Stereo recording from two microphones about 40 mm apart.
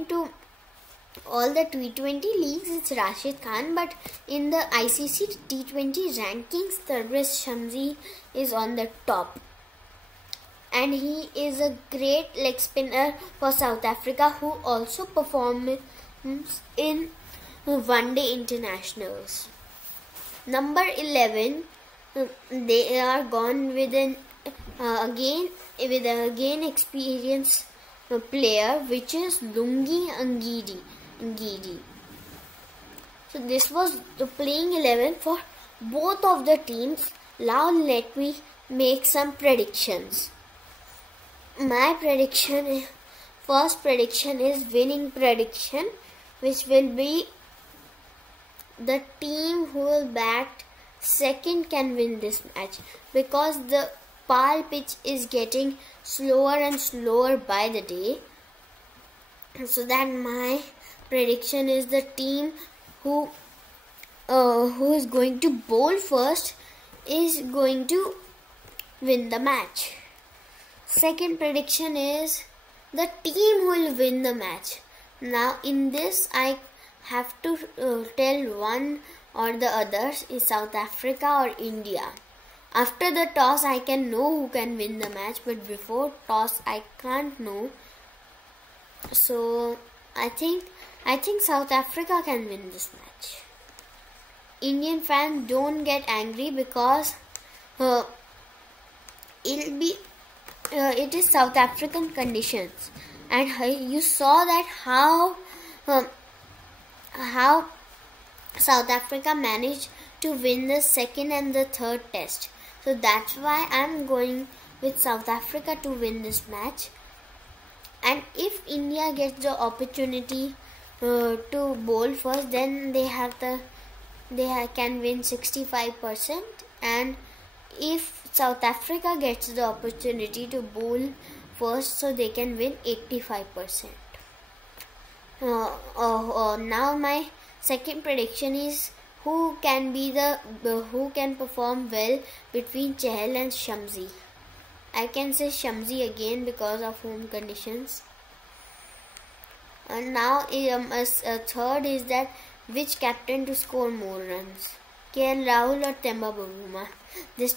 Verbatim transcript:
to all the T twenty leagues, it's Rashid Khan, but in the I C C T twenty rankings, Sarfaraz Shamsi is on the top. And he is a great leg spinner for South Africa who also performs in one-day internationals. Number eleven, they are gone with an uh, again with a again experienced player, which is Lungi Ngidi. Ngidi. So this was the playing eleven for both of the teams. Now let me make some predictions. My prediction, first prediction is winning prediction, which will be the team who will bat second can win this match, because the Pal pitch is getting slower and slower by the day. So that my prediction is the team who uh, who is going to bowl first is going to win the match. Second prediction is the team will win the match. Now in this I have to uh, tell one or the others, is South Africa or India. After the toss I can know who can win the match, but before toss I can't know. So I think I think South Africa can win this match. Indian fans, don't get angry, because uh, it'll be uh, it is South African conditions, and you saw that how uh, how South Africa managed to win the second and the third test. So that's why I'm going with South Africa to win this match. And if India gets the opportunity uh, to bowl first, then they have the they have, can win sixty-five percent. And if South Africa gets the opportunity to bowl first, so they can win eighty-five percent. Uh, uh, uh, now my second prediction is who can be the uh, who can perform well between Chahal and Shamsi. I can say Shamsi again because of home conditions. And now um, a, a third is that which captain to score more runs, K L Rahul or Temba Bavuma. This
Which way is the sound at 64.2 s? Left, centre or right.
Centre.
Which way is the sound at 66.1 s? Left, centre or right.
Centre.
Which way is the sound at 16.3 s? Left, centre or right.
Centre.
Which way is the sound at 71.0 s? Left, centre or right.
Centre.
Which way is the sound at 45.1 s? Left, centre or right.
Centre.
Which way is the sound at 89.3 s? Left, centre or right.
Centre.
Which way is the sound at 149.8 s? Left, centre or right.
Centre.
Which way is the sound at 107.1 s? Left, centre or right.
Centre.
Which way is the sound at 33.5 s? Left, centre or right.
Centre.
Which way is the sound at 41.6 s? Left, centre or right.
Centre.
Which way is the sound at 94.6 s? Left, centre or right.
Centre.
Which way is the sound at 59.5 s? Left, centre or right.
Centre.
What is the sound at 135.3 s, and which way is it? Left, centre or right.
A woman's voice, centre.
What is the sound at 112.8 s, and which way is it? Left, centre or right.
A woman's voice, centre.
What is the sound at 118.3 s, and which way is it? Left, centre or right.
A child's voice, centre.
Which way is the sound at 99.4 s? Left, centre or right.
Centre.